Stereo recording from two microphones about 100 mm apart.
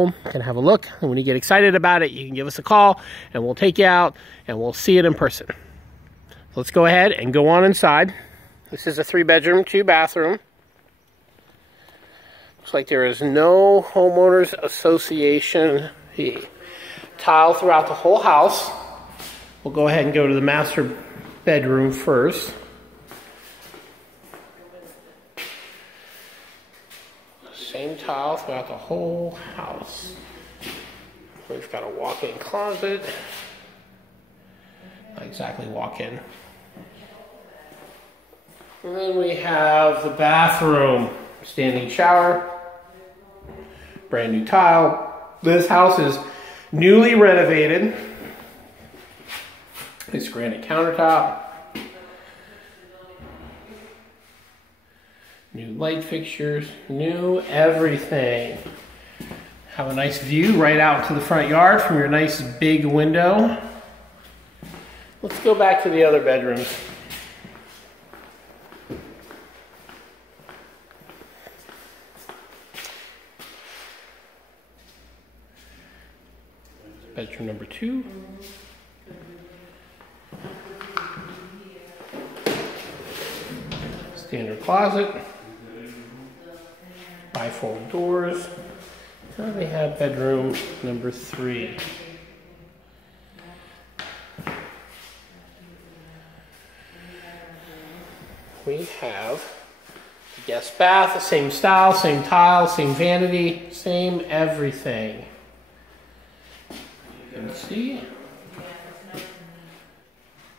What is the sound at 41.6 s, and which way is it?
Speech, 5° left (ahead or behind).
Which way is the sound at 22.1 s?
25° right (ahead or behind).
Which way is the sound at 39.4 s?
20° left (ahead or behind).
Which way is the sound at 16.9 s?
Centre (ahead or behind).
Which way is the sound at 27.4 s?
5° left (ahead or behind).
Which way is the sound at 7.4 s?
30° right (ahead or behind).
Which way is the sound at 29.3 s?
15° right (ahead or behind).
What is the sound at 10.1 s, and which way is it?
Speech, 45° right (ahead or behind).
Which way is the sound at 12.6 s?
40° right (ahead or behind).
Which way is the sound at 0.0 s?
50° right (ahead or behind).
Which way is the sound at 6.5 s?
10° right (ahead or behind).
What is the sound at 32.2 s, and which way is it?
Speech, 15° right (ahead or behind).